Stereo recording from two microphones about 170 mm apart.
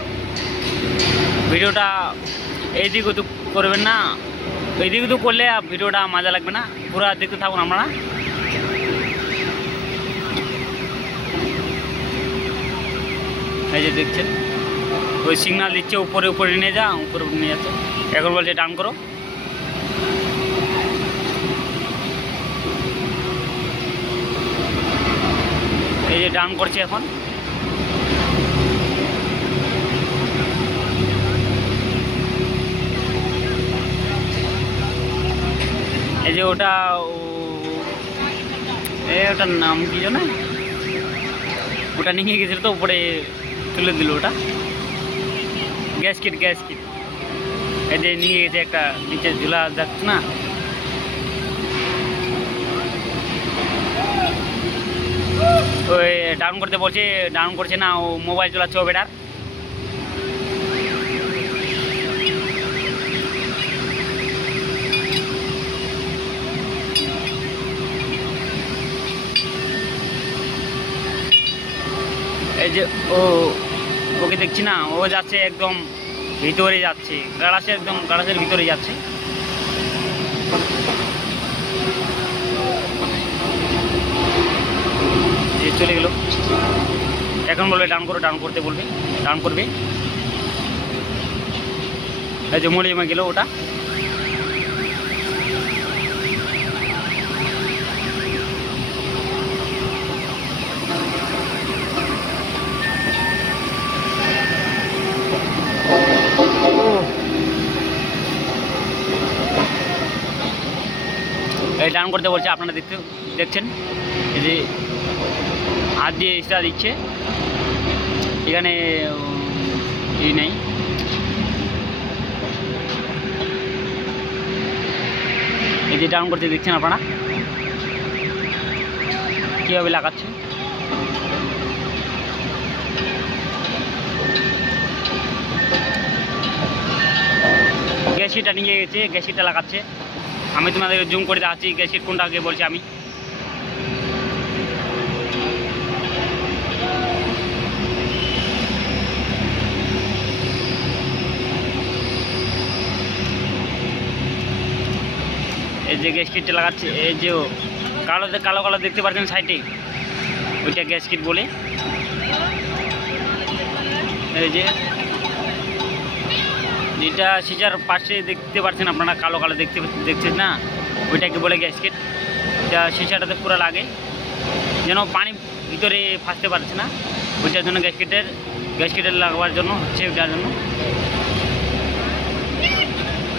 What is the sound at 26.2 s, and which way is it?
Speech, 10° right (ahead or behind).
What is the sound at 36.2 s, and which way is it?
Speech, 10° right (ahead or behind).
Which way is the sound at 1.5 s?
Centre (ahead or behind).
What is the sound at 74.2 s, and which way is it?
Speech, 15° right (ahead or behind).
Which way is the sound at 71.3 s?
65° right (ahead or behind).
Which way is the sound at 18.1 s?
Centre (ahead or behind).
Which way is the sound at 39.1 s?
10° right (ahead or behind).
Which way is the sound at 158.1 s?
10° right (ahead or behind).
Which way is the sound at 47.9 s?
10° right (ahead or behind).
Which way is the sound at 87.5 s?
10° right (ahead or behind).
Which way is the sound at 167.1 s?
10° right (ahead or behind).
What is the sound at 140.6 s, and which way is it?
Speech, 10° right (ahead or behind).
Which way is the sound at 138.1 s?
15° right (ahead or behind).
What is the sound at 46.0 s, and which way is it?
Speech, 10° right (ahead or behind).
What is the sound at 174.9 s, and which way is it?
Speech, 5° right (ahead or behind).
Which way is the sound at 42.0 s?
10° right (ahead or behind).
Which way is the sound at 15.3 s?
5° right (ahead or behind).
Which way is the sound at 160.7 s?
10° right (ahead or behind).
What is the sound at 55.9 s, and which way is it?
Speech, 10° right (ahead or behind).